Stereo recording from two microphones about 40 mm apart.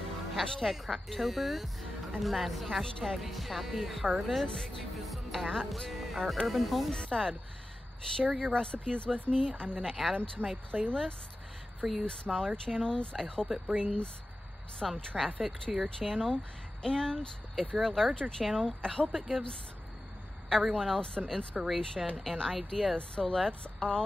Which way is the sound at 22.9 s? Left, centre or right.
Left.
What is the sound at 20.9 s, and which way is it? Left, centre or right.
Speech, left.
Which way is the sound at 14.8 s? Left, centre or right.
Centre.